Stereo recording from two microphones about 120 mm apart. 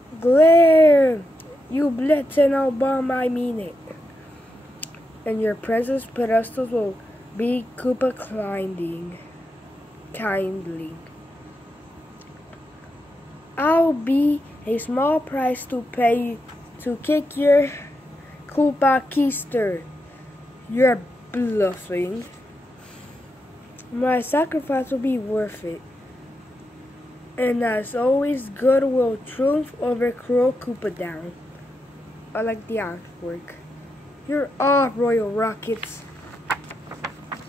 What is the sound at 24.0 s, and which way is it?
Speech, 15° left (ahead or behind).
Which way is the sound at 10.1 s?
15° left (ahead or behind).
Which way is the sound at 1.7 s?
15° left (ahead or behind).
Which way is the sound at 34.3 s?
20° left (ahead or behind).